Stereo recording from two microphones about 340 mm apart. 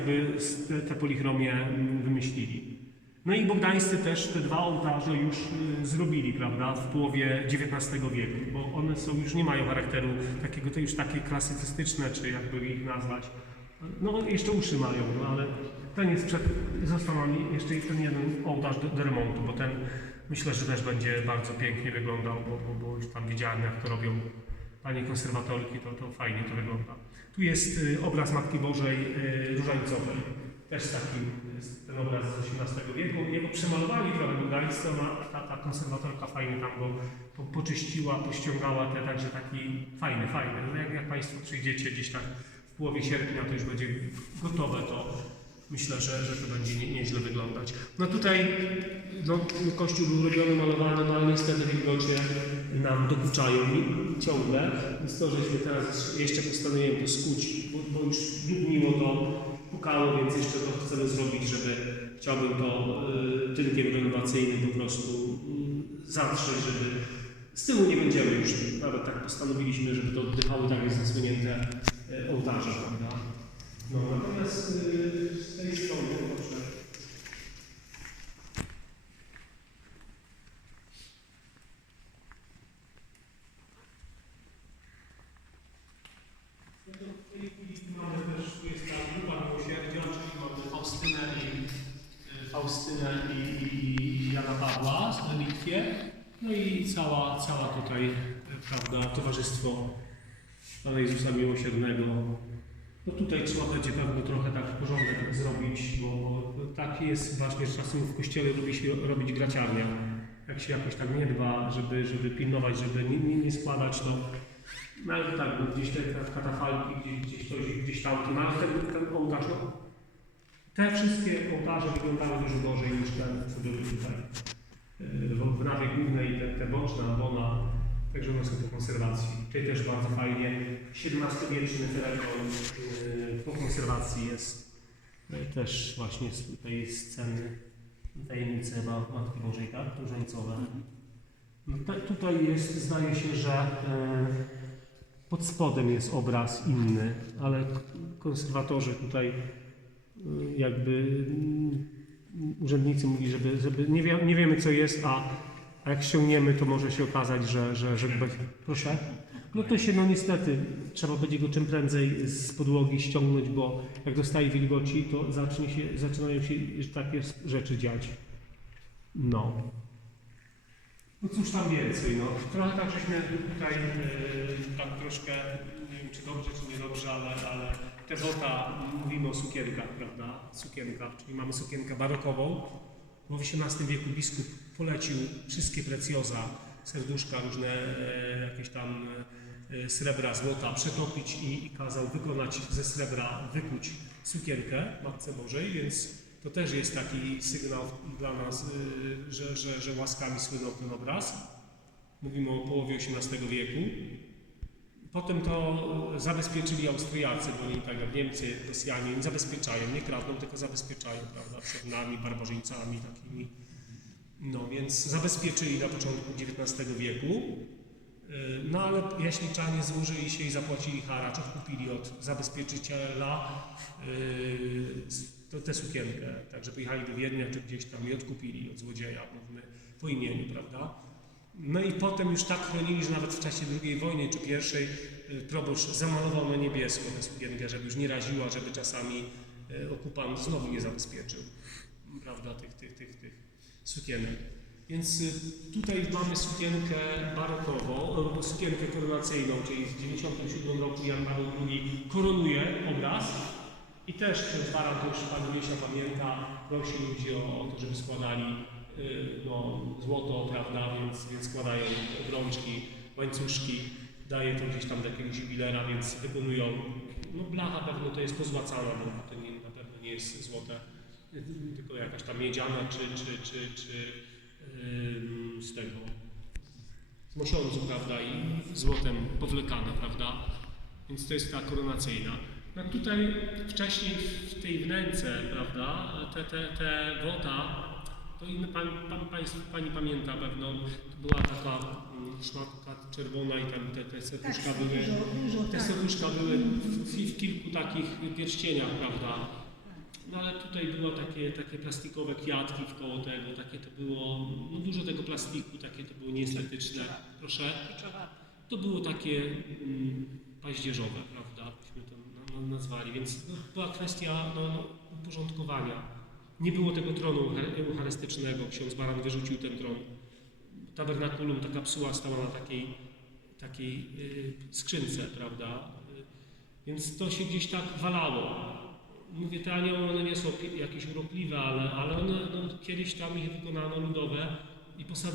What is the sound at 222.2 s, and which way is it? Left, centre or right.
A man's voice, right.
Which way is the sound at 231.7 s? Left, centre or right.
Right.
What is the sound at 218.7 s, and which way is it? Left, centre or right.
A man's voice, right.